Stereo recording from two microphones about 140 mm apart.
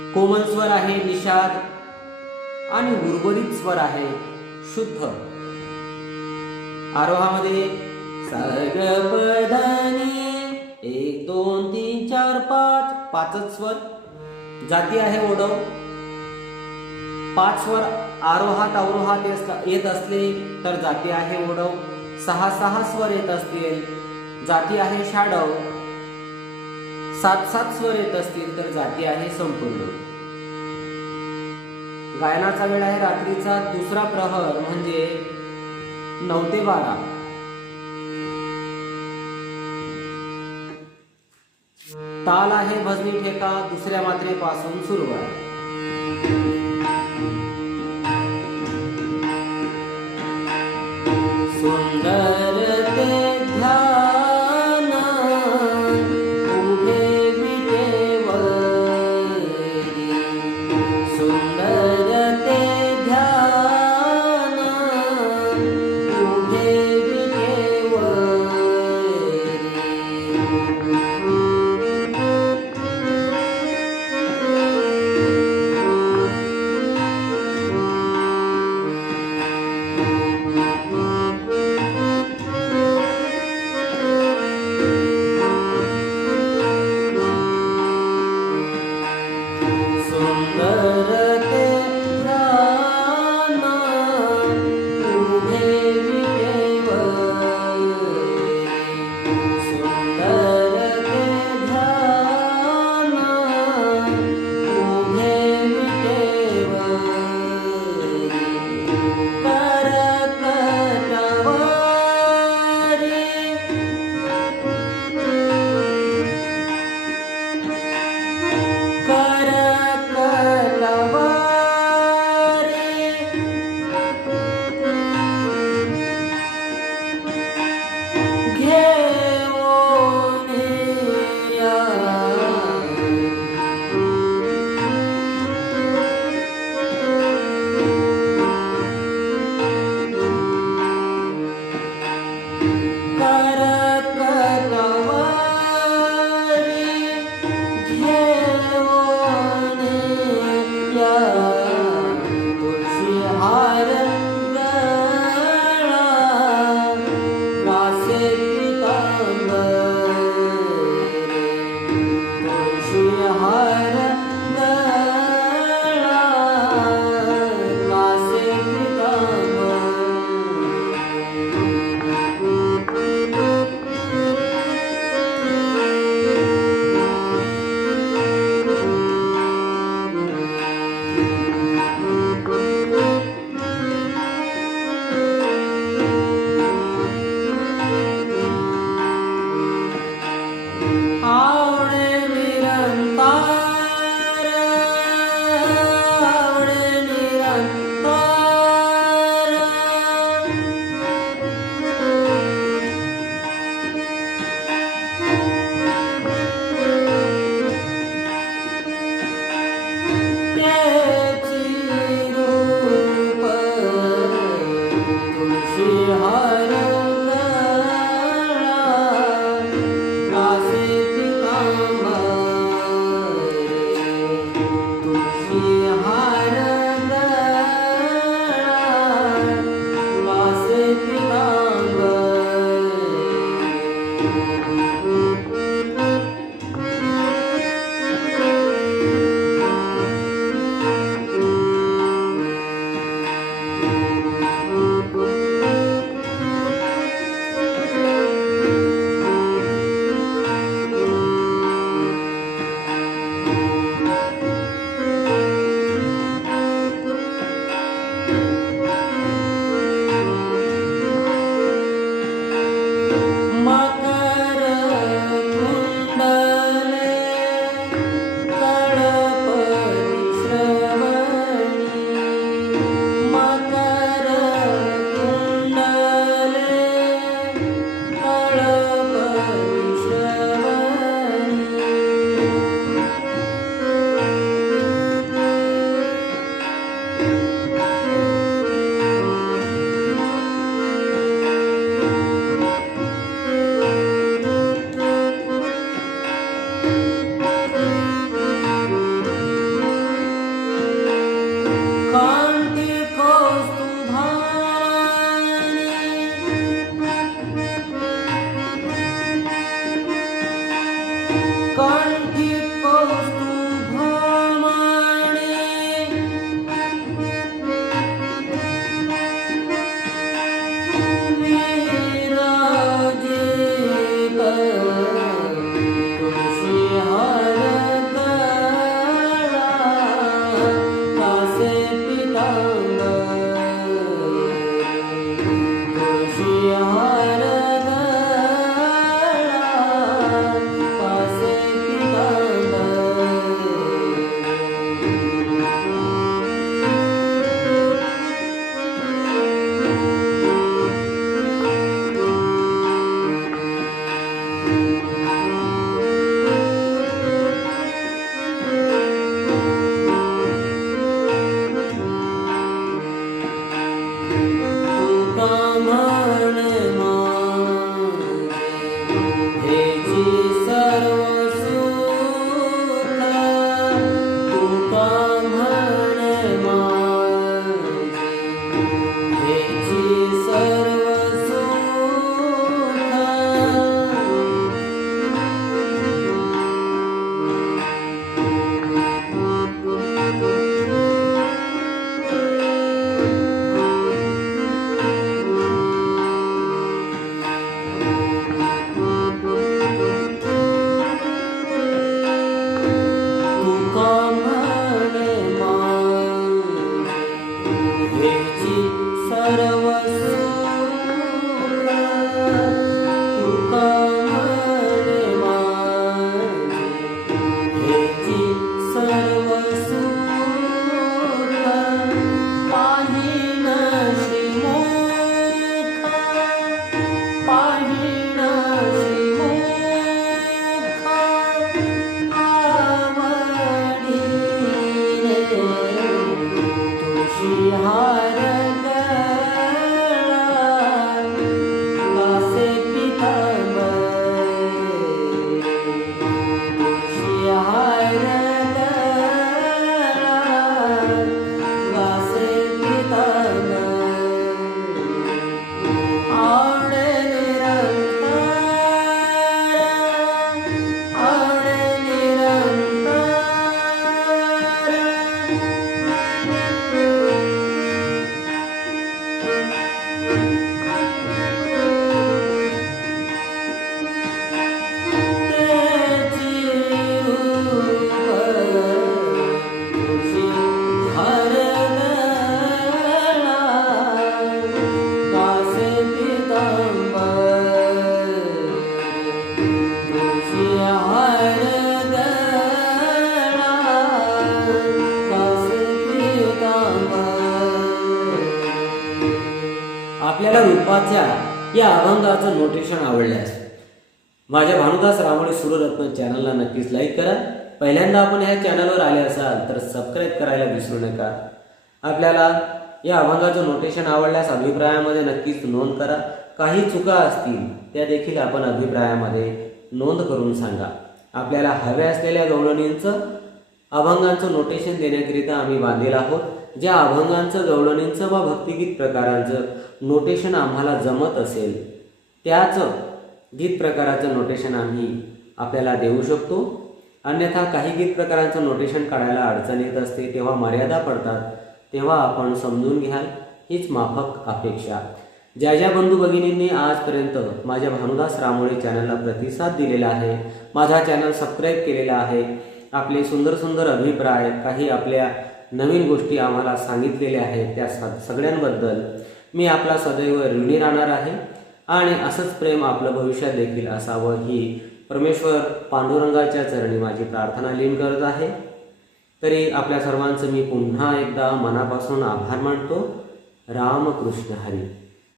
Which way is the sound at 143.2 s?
35° left (ahead or behind).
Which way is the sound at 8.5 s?
35° left (ahead or behind).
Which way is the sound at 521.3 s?
30° left (ahead or behind).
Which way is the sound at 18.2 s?
20° left (ahead or behind).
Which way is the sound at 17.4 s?
40° left (ahead or behind).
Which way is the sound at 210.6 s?
35° left (ahead or behind).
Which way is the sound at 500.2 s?
45° left (ahead or behind).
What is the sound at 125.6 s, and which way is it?
Accordion, centre (ahead or behind).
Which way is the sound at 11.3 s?
30° left (ahead or behind).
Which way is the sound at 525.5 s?
30° left (ahead or behind).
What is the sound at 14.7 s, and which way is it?
Music, 40° left (ahead or behind).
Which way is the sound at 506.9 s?
35° left (ahead or behind).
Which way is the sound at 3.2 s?
30° left (ahead or behind).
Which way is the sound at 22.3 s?
30° left (ahead or behind).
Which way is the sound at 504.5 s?
40° left (ahead or behind).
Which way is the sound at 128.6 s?
35° left (ahead or behind).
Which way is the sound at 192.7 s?
35° left (ahead or behind).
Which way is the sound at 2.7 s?
35° left (ahead or behind).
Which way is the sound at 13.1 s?
35° left (ahead or behind).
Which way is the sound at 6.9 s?
30° left (ahead or behind).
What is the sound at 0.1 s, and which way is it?
Music, 30° left (ahead or behind).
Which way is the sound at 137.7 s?
Centre (ahead or behind).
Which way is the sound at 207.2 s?
Centre (ahead or behind).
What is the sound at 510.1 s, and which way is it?
A man's voice, 40° left (ahead or behind).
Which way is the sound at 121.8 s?
30° left (ahead or behind).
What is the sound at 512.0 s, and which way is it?
A man's voice, 30° left (ahead or behind).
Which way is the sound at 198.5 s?
35° left (ahead or behind).